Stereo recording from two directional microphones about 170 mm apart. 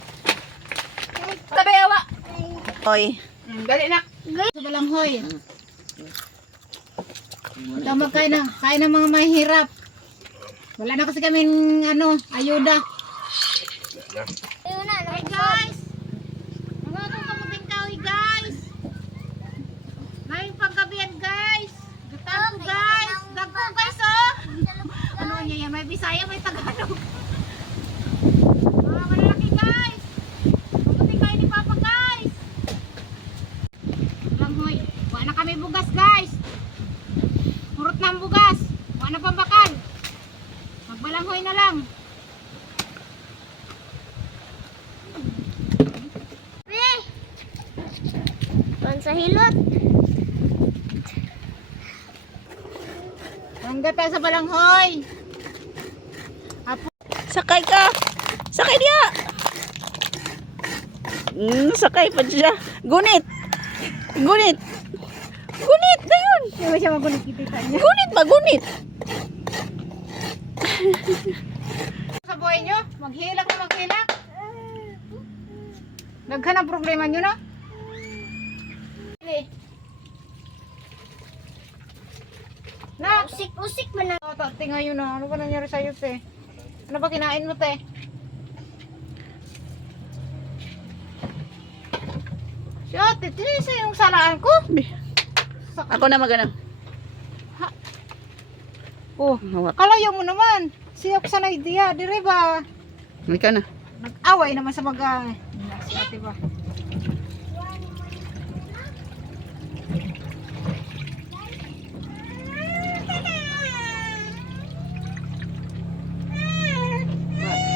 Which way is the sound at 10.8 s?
35° left (ahead or behind).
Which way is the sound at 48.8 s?
70° right (ahead or behind).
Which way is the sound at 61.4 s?
5° right (ahead or behind).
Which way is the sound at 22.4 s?
15° right (ahead or behind).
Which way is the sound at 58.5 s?
10° right (ahead or behind).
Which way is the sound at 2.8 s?
10° right (ahead or behind).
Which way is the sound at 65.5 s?
10° right (ahead or behind).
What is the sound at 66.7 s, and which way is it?
Speech, 15° left (ahead or behind).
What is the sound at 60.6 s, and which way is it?
Filing, 5° right (ahead or behind).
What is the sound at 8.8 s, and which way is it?
Speech, 30° left (ahead or behind).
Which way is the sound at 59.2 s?
30° right (ahead or behind).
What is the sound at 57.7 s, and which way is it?
Speech, 5° right (ahead or behind).